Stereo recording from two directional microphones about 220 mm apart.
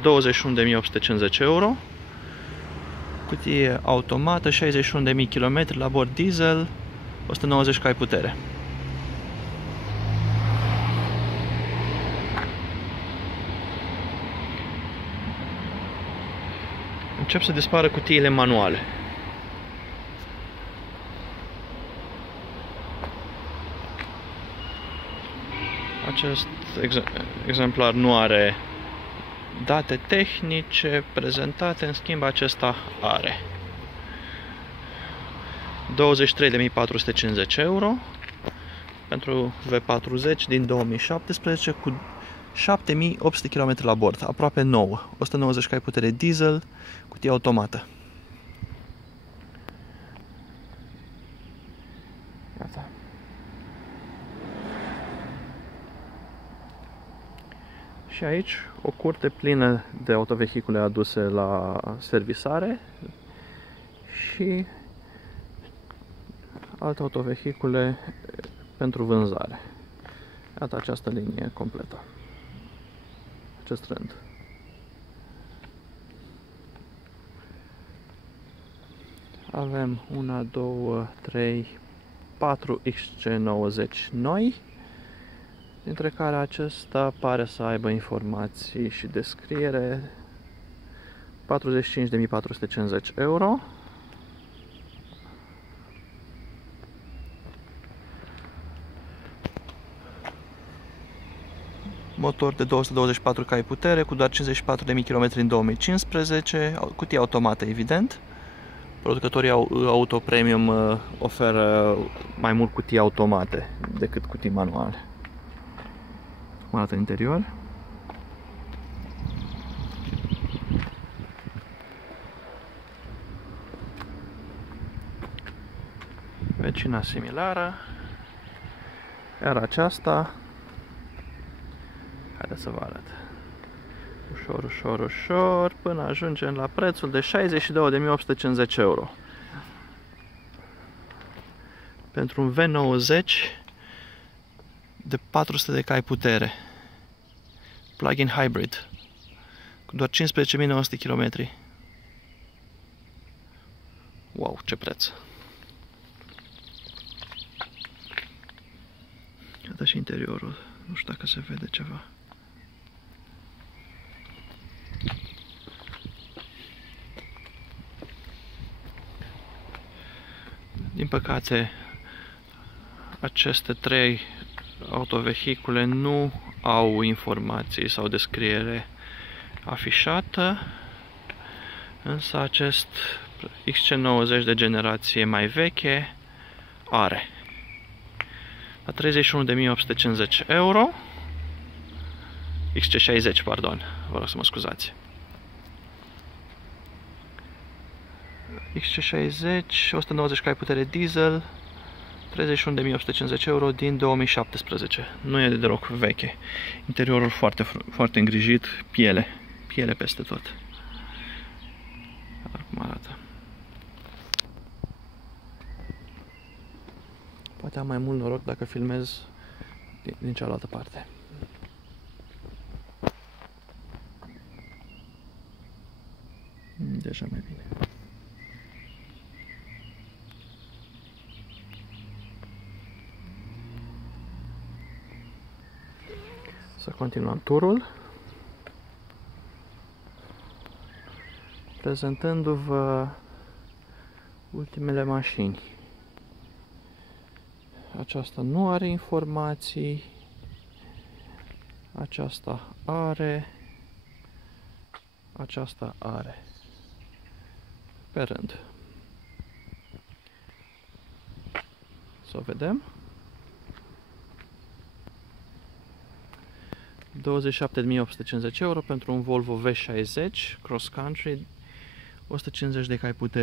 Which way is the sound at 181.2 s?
10° right (ahead or behind).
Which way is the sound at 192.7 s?
5° right (ahead or behind).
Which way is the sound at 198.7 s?
5° right (ahead or behind).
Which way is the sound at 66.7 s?
15° right (ahead or behind).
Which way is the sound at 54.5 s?
60° right (ahead or behind).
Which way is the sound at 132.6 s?
10° right (ahead or behind).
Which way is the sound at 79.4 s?
15° right (ahead or behind).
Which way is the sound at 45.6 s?
15° left (ahead or behind).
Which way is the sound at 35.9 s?
5° right (ahead or behind).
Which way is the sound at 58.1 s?
5° right (ahead or behind).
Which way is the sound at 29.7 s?
10° right (ahead or behind).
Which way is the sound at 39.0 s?
Centre (ahead or behind).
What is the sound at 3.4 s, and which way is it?
Speech, 10° left (ahead or behind).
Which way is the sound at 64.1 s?
10° right (ahead or behind).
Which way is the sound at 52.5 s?
10° right (ahead or behind).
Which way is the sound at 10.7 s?
35° right (ahead or behind).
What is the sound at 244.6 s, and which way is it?
Speech, 10° right (ahead or behind).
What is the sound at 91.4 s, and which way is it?
Speech, 15° right (ahead or behind).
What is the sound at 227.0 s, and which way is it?
Speech, 15° right (ahead or behind).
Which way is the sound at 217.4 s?
15° right (ahead or behind).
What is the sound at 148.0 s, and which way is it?
Speech, 5° left (ahead or behind).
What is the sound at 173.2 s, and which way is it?
Speech, 5° right (ahead or behind).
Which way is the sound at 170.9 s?
10° right (ahead or behind).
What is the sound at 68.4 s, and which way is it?
Speech, 15° right (ahead or behind).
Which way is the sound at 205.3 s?
Centre (ahead or behind).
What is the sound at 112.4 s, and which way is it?
Speech, 10° right (ahead or behind).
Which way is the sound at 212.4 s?
5° right (ahead or behind).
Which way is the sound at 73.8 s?
15° right (ahead or behind).